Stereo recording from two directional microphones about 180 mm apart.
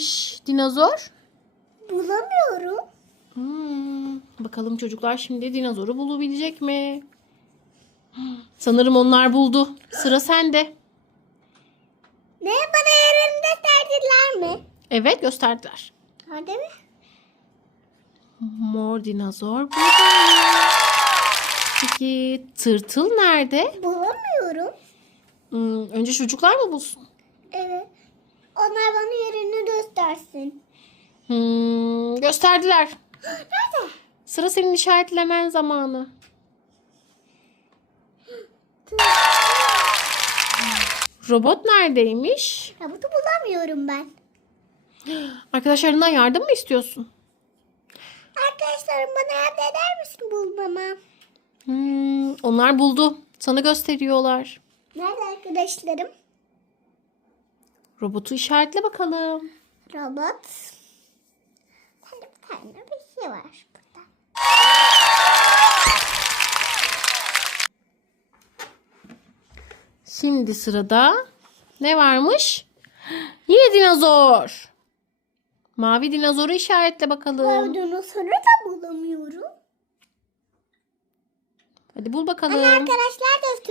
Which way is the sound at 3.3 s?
35° left (ahead or behind).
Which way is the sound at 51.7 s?
35° left (ahead or behind).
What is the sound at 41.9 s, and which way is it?
Speech, 40° left (ahead or behind).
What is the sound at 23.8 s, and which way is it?
A child's voice, 40° right (ahead or behind).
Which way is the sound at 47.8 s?
45° left (ahead or behind).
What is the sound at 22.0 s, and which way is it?
Speech, 45° left (ahead or behind).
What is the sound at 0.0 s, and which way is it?
A woman's voice, 20° left (ahead or behind).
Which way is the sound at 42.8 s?
55° right (ahead or behind).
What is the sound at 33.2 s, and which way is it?
A child's voice, 45° right (ahead or behind).